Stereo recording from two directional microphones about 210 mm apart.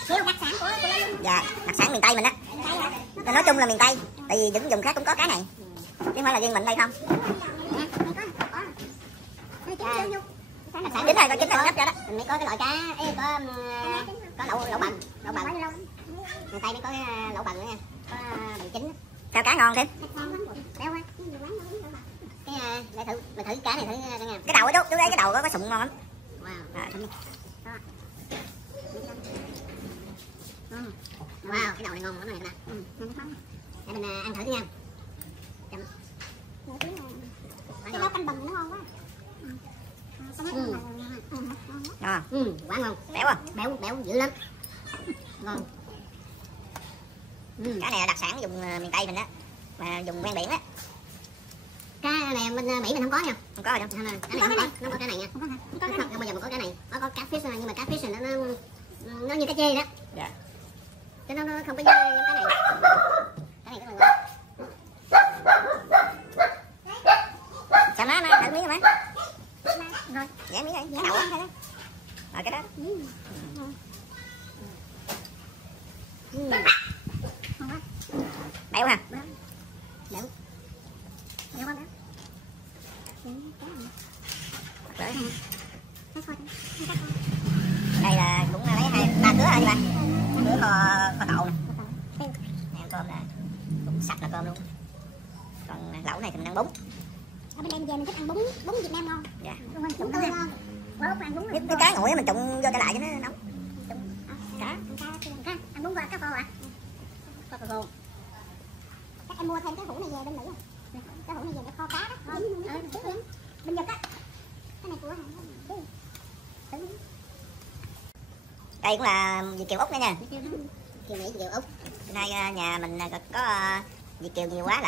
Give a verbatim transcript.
đặc sản của cô Lê. Dạ, đặc sản miền Tây mình á. Nên nói chung là miền Tây, tại vì những vùng khác cũng có cái này, chứ không phải là riêng mình đây không. Đặc sản chính rồi, có chính là gấp cho đó. Mình mới có cái loại cá, ê, có có lẩu lẩu bần, lẩu bần. Miền Tây mới có cái lẩu bần nữa nha, có bần chín. Sao cá ngon thế? Béo quá. Cái để thử, mình thử cá này thử nha. Cái đầu á chú, chú thấy cái đầu có cái sụn ngon lắm. Wow. Rồi, wow, cái đầu này ngon lắm này các bạn. Để mình ăn thử nha. Cái nấu canh bần nó ngon quá. Ừ. Ngon. Ừ, quá ngon. Béo à? Béo, béo dữ lắm. Ngon. Ừ. Cá này là đặc sản vùng miền Tây mình á, mà vùng ven biển á. Cá này bên Mỹ mình không có nha. Không có rồi đâu. Cái này không có, nó có cái này nha. Không có hả? Không có cái này. Không bao giờ mà có cái này. Nó có cá fish nhưng mà cá fish nó nó nó như cá chê đó. Dạ. Chứ nó, nó không có giống cái này. Cái này rất là ngon. Chào má, má, thử miếng hả má? Rồi, dễ miếng đây, cái đầu á. Rồi cái đó. Ừ. Ừ. Béo ha? Béo. Béo. Béo quá béo. Béo. Đây là cũng lấy hai ba cứa thôi ba. Cứa kho kho tậu nè. Này cơm nè. Cũng sạch là cơm luôn. Còn lẩu này thì mình ăn bún. Ở bên đây về mình thích ăn bún, bún Việt Nam ngon. Dạ. Bún tươi ngon. Quá lúc ăn bún. Cái cá nguội mình trụng vô trở lại cho nó nóng. Cá, cá, ăn bún qua cá kho à? Kho kho. Chắc em mua thêm cái hũ này về bên Mỹ à? Cái hũ này về để kho cá đó. Ừ, bên Nhật á. Cái này của hàng. Đây cũng là Việt kiều Úc nữa nha. Kiều Mỹ, Việt kiều Úc. Nay nhà mình có Việt kiều nhiều quá là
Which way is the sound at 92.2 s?
25° left (ahead or behind).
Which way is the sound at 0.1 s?
10° left (ahead or behind).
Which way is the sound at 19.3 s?
5° left (ahead or behind).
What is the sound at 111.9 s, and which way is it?
Speech, 5° left (ahead or behind).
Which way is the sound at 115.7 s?
5° left (ahead or behind).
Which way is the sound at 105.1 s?
5° left (ahead or behind).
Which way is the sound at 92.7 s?
Centre (ahead or behind).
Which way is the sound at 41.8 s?
5° left (ahead or behind).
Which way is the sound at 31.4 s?
5° left (ahead or behind).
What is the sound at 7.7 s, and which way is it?
Chatter, 5° left (ahead or behind).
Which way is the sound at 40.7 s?
20° left (ahead or behind).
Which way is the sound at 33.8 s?
5° left (ahead or behind).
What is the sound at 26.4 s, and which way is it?
Quack, 5° left (ahead or behind).